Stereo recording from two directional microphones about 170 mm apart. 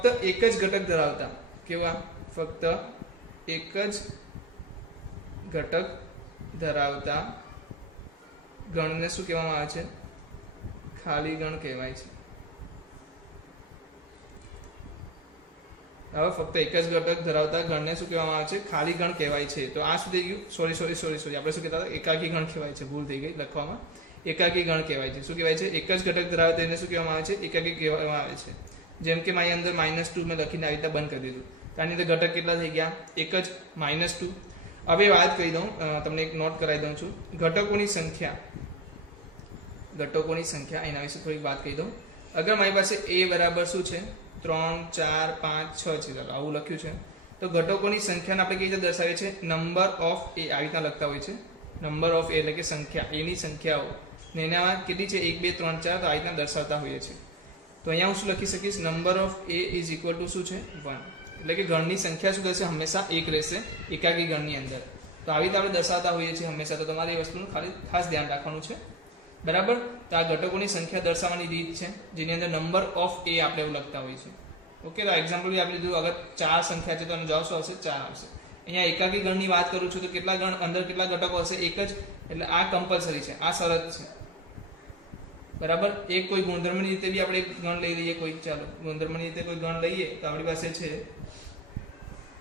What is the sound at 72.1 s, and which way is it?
A man's voice, 40° right (ahead or behind).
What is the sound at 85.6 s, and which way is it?
A man's voice, 40° right (ahead or behind).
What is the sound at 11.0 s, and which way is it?
A man's voice, 50° right (ahead or behind).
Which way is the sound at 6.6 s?
55° right (ahead or behind).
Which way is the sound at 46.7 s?
50° right (ahead or behind).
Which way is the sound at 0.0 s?
55° right (ahead or behind).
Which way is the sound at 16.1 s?
55° right (ahead or behind).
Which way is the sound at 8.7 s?
50° right (ahead or behind).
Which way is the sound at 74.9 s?
40° right (ahead or behind).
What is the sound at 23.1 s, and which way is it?
A man's voice, 50° right (ahead or behind).